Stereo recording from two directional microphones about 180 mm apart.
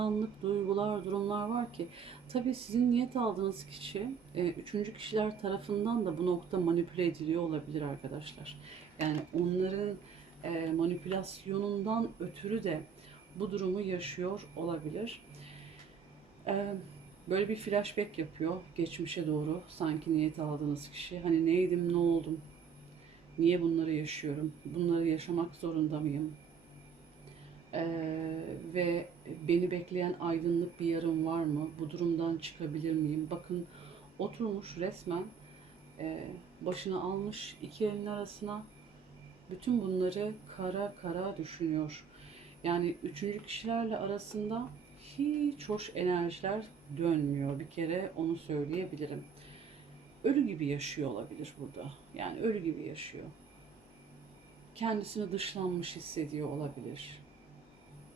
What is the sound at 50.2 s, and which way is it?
Speech, 35° right (ahead or behind).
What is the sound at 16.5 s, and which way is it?
Speech, 35° right (ahead or behind).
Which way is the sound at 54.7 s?
30° right (ahead or behind).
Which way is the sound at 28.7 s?
35° right (ahead or behind).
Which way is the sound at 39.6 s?
35° right (ahead or behind).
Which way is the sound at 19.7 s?
35° right (ahead or behind).